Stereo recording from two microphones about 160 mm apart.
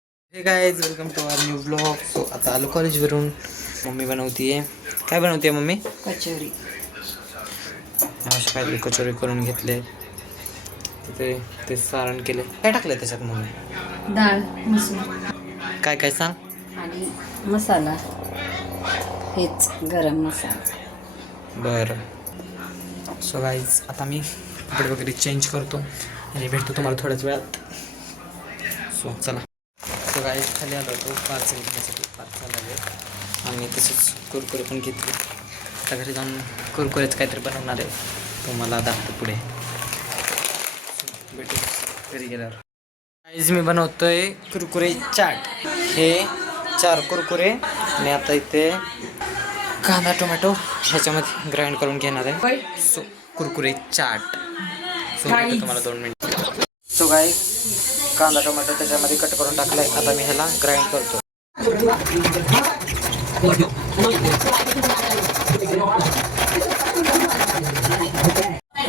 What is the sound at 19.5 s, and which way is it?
A woman's voice, 35° left (ahead or behind).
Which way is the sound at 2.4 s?
25° right (ahead or behind).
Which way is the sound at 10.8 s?
10° left (ahead or behind).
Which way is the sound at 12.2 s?
5° right (ahead or behind).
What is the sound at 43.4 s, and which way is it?
Speech, 5° right (ahead or behind).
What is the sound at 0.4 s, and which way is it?
Speech, 5° right (ahead or behind).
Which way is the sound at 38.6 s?
20° right (ahead or behind).